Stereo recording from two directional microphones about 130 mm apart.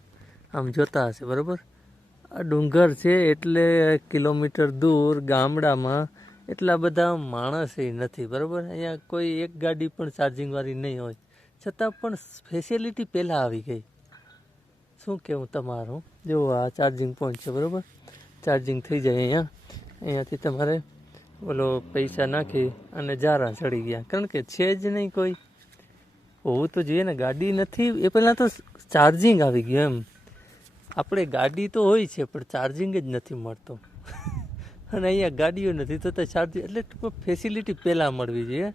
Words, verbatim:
આમ જોતા હશે બરાબર. આ ડુંગર છે એટલે કિલોમીટર દૂર ગામડામાં એટલા બધા માણસ નથી બરાબર. અહીંયા કોઈ એક ગાડી પણ ચાર્જિંગવાળી નહીં હોય, છતાં પણ ફેસિલિટી પહેલાં આવી ગઈ. શું કહેવું તમારું? જો આ ચાર્જિંગ પોઈન્ટ છે બરાબર. ચાર્જિંગ થઈ જાય અહીંયા. અહીંયાથી તમારે બોલો પૈસા નાખી અને જારા ચડી ગયા, કારણ કે છે જ નહીં કોઈ. હોવું તો જોઈએ ને, ગાડી નથી એ પહેલાં તો ચાર્જિંગ આવી ગયું એમ. આપણે ગાડી તો હોય છે પણ ચાર્જિંગ જ નથી મળતો અને અહીંયા ગાડીઓ નથી તો ચાર્જિંગ એટલે ફેસિલિટી પહેલાં મળવી જોઈએ.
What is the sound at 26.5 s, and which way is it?
Speech, 15° left (ahead or behind).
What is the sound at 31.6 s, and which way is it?
Speech, 5° left (ahead or behind).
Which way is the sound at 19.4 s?
25° left (ahead or behind).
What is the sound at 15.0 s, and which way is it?
Speech, 10° left (ahead or behind).